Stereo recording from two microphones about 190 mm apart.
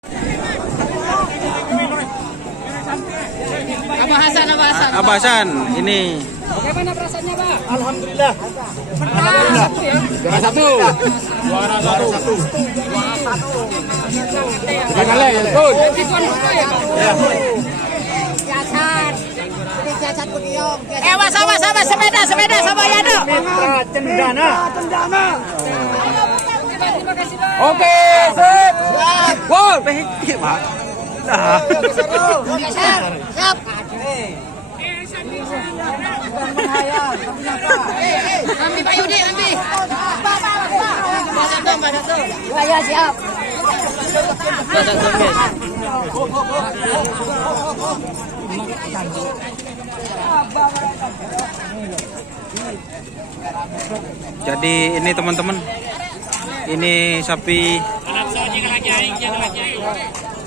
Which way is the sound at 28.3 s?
10° right (ahead or behind).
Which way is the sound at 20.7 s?
5° right (ahead or behind).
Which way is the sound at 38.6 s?
65° left (ahead or behind).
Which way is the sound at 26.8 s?
65° left (ahead or behind).